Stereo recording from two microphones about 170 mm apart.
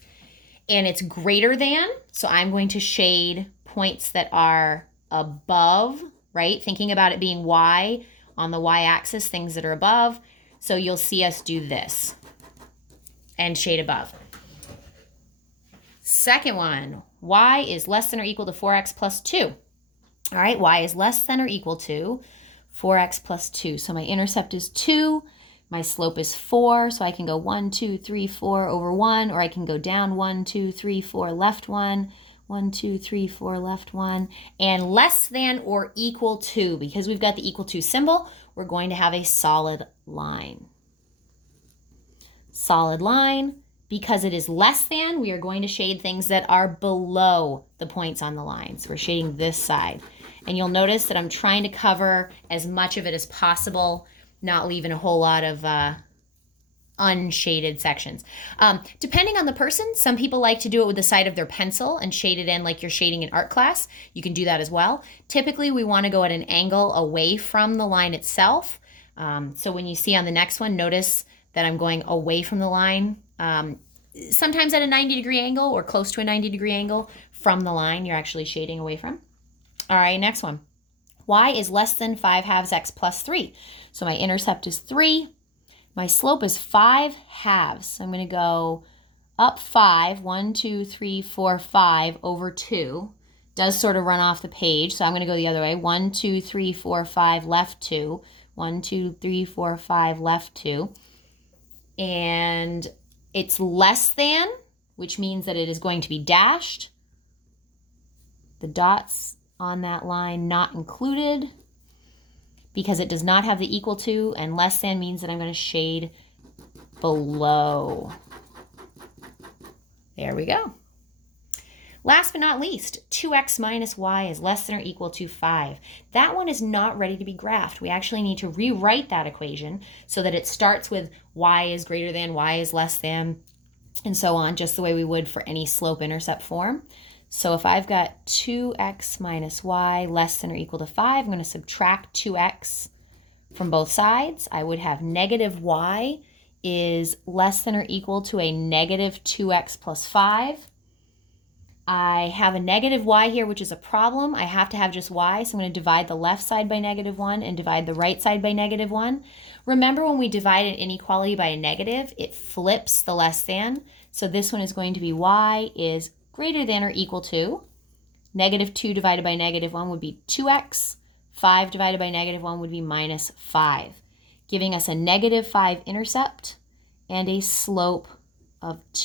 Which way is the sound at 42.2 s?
35° left (ahead or behind).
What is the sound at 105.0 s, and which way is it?
Speech, 30° left (ahead or behind).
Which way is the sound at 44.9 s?
35° left (ahead or behind).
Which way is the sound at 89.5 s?
30° left (ahead or behind).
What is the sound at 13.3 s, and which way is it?
Speech, 50° left (ahead or behind).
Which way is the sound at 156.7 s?
35° left (ahead or behind).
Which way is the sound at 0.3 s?
60° left (ahead or behind).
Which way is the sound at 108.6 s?
30° left (ahead or behind).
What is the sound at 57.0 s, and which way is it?
A woman's voice, 50° left (ahead or behind).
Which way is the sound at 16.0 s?
60° left (ahead or behind).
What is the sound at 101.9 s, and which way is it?
Speech, 45° left (ahead or behind).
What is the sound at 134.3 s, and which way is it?
Speech, 40° left (ahead or behind).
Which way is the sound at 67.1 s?
50° left (ahead or behind).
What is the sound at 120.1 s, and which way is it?
Speech, 45° left (ahead or behind).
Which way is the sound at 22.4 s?
40° left (ahead or behind).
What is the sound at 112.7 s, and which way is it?
Speech, 35° left (ahead or behind).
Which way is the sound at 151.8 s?
35° left (ahead or behind).